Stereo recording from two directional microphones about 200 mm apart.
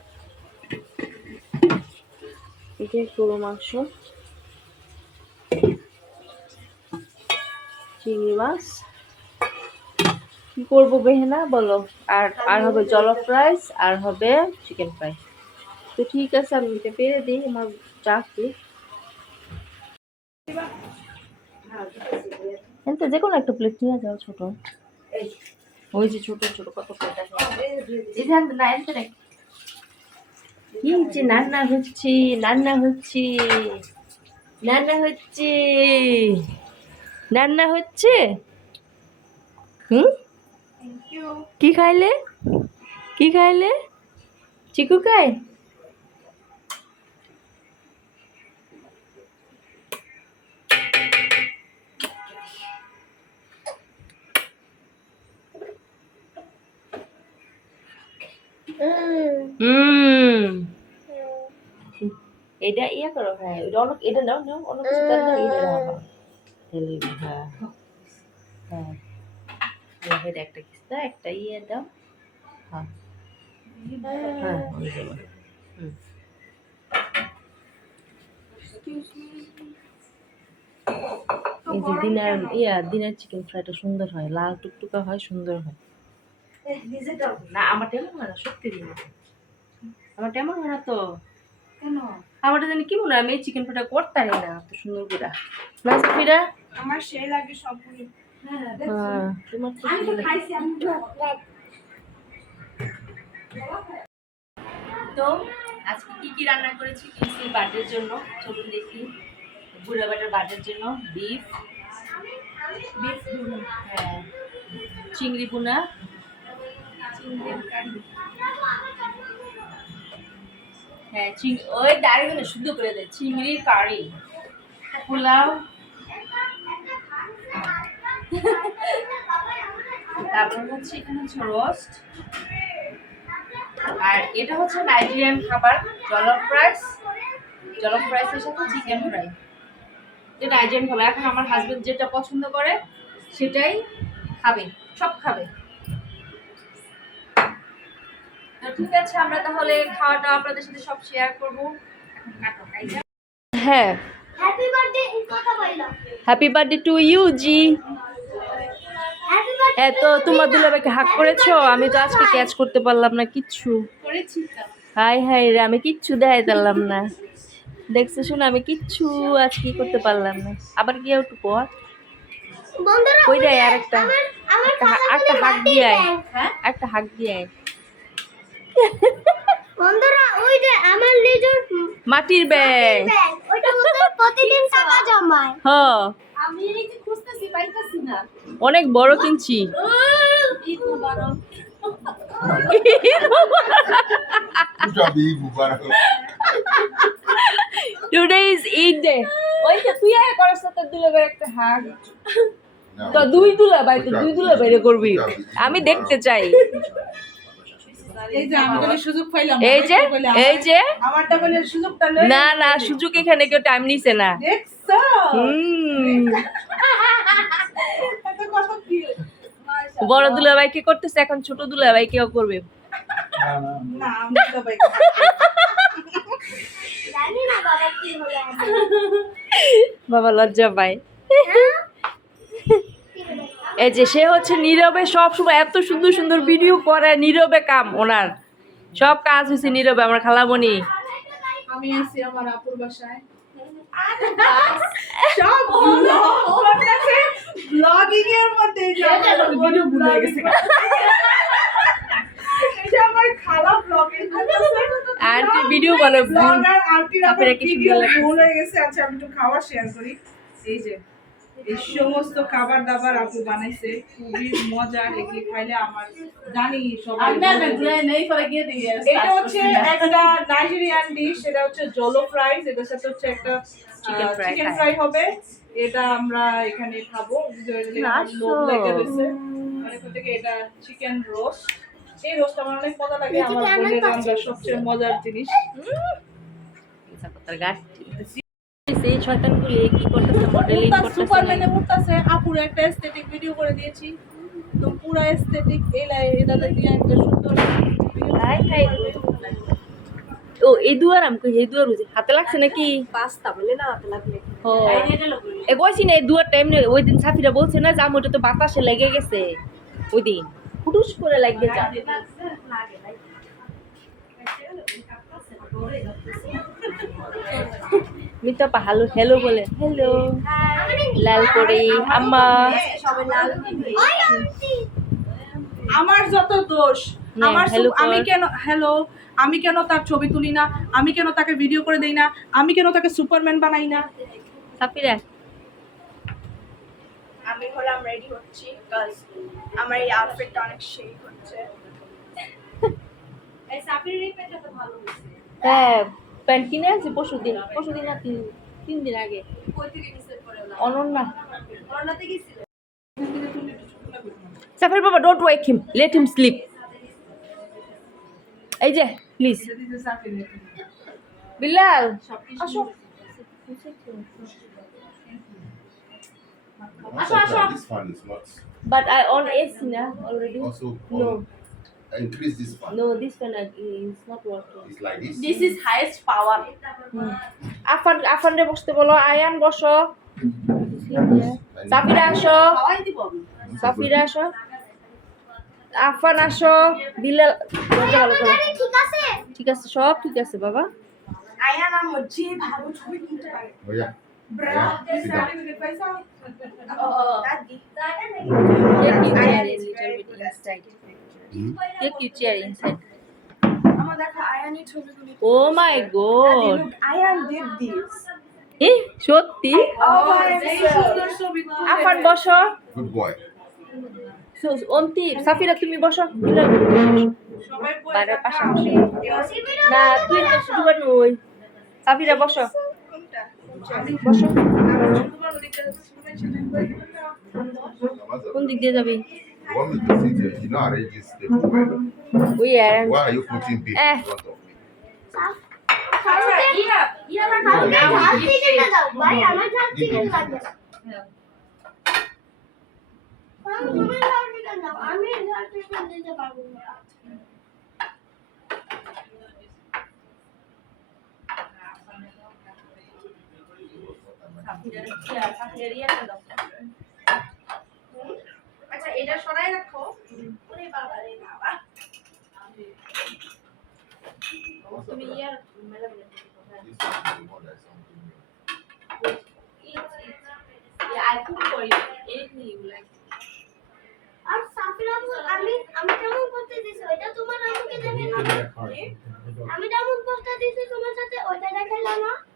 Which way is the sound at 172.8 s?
45° right (ahead or behind).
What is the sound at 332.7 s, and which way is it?
A woman's voice, 45° left (ahead or behind).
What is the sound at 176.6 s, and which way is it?
Speech, 5° right (ahead or behind).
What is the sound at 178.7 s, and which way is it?
Speech, 10° right (ahead or behind).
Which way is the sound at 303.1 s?
5° right (ahead or behind).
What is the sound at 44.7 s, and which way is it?
Speech, 25° right (ahead or behind).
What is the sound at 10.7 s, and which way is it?
A woman's voice, 15° right (ahead or behind).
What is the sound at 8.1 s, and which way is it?
A woman's voice, 5° left (ahead or behind).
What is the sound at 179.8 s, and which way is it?
A child's voice, 45° right (ahead or behind).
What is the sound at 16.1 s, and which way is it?
A woman's voice, 10° left (ahead or behind).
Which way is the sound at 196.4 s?
10° right (ahead or behind).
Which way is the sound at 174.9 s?
5° right (ahead or behind).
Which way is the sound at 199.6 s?
20° left (ahead or behind).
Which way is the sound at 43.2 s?
45° right (ahead or behind).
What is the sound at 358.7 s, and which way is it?
Speech, 15° right (ahead or behind).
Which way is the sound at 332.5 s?
20° left (ahead or behind).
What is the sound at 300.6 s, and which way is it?
Speech, 25° right (ahead or behind).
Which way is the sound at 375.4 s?
10° right (ahead or behind).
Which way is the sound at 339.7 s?
Centre (ahead or behind).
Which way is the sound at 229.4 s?
5° left (ahead or behind).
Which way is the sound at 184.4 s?
10° left (ahead or behind).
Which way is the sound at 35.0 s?
55° right (ahead or behind).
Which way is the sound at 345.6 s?
10° left (ahead or behind).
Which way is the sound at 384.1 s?
20° right (ahead or behind).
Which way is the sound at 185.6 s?
Centre (ahead or behind).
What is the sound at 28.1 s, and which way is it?
A woman's voice, 15° right (ahead or behind).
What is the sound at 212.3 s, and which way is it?
A woman's voice, centre (ahead or behind).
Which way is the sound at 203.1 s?
20° left (ahead or behind).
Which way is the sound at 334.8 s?
5° right (ahead or behind).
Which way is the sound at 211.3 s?
20° right (ahead or behind).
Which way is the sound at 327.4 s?
5° right (ahead or behind).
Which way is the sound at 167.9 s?
25° right (ahead or behind).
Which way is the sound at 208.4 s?
50° right (ahead or behind).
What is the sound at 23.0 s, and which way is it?
Speech, 20° left (ahead or behind).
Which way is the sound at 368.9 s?
20° right (ahead or behind).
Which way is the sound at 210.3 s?
Centre (ahead or behind).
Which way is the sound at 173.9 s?
40° right (ahead or behind).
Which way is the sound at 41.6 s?
50° right (ahead or behind).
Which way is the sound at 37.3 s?
40° right (ahead or behind).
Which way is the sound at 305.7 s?
30° right (ahead or behind).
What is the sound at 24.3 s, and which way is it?
Speech, 5° left (ahead or behind).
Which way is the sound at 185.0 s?
25° left (ahead or behind).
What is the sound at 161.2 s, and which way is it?
A woman's voice, 5° right (ahead or behind).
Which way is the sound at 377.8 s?
15° right (ahead or behind).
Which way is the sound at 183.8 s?
15° right (ahead or behind).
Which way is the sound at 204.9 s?
Centre (ahead or behind).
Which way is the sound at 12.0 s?
15° left (ahead or behind).